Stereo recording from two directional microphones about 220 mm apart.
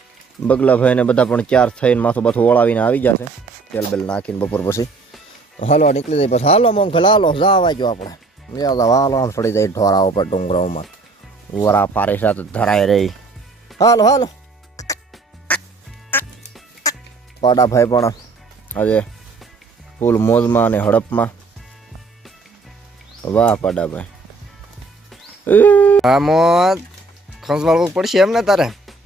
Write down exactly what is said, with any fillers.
બગલા ભાઈ ને બધા પણ ચાર થઈને માથું બાથું ઓળાવીને આવી જશે તેલ બેલ નાખીને બપોર પછી. તો હાલો નીકળી જાય પછી હાલો મોંઘલ હાલો જાવા જો આપણે હાલો આમ ચડી જાય ઢોરા ઉપર ડુંગરોમાં વરા પારી સાથે ધરાઈ રહી. હાલો હાલો પાડા ભાઈ પણ આજે ફૂલ મોજમાં અને હડપમાં. વાહ પાડા ભાઈ, હા મોજ ખંજવાળવું પડશે એમ ને તારે.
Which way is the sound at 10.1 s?
30° left (ahead or behind).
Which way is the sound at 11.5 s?
10° left (ahead or behind).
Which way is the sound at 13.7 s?
15° left (ahead or behind).